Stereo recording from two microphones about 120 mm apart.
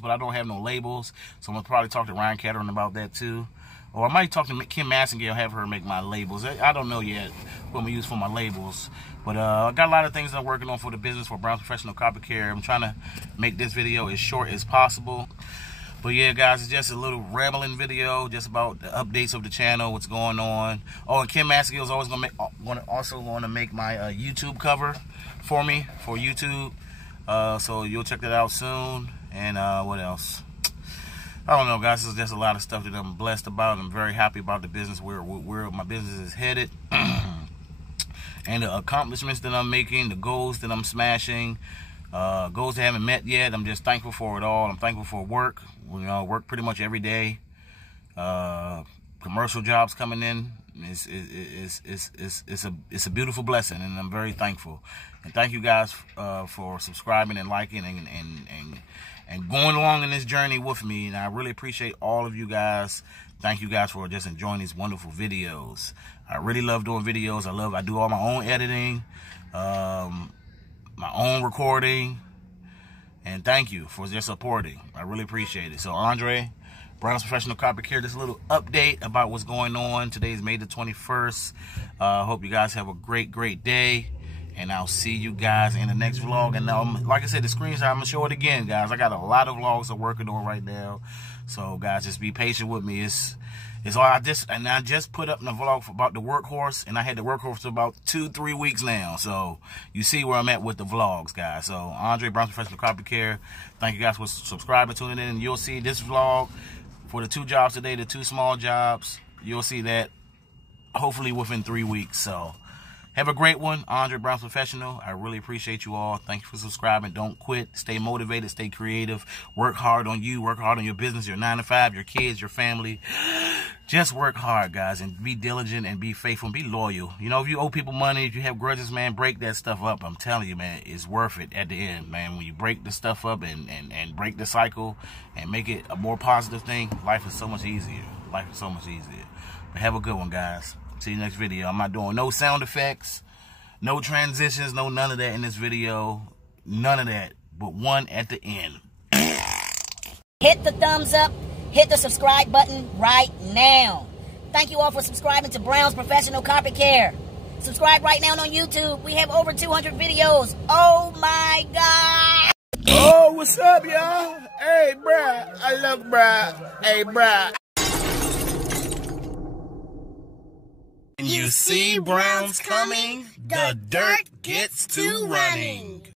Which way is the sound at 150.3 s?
15° right (ahead or behind).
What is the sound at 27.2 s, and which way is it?
Speech, 15° right (ahead or behind).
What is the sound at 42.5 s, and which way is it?
Speech, 10° right (ahead or behind).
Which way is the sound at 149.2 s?
10° left (ahead or behind).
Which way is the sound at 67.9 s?
20° right (ahead or behind).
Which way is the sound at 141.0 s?
15° right (ahead or behind).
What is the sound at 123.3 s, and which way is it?
Gasp, 20° right (ahead or behind).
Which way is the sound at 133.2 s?
5° right (ahead or behind).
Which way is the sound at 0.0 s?
5° right (ahead or behind).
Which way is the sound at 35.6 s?
15° right (ahead or behind).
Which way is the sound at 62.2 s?
20° right (ahead or behind).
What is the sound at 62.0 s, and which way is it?
Speech, 5° right (ahead or behind).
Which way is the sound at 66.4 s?
25° right (ahead or behind).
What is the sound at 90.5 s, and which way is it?
Speech, 20° right (ahead or behind).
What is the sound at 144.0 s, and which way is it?
A woman's voice, 20° right (ahead or behind).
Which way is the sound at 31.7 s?
5° right (ahead or behind).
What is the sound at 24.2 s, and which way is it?
Speech, 15° right (ahead or behind).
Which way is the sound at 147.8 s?
10° right (ahead or behind).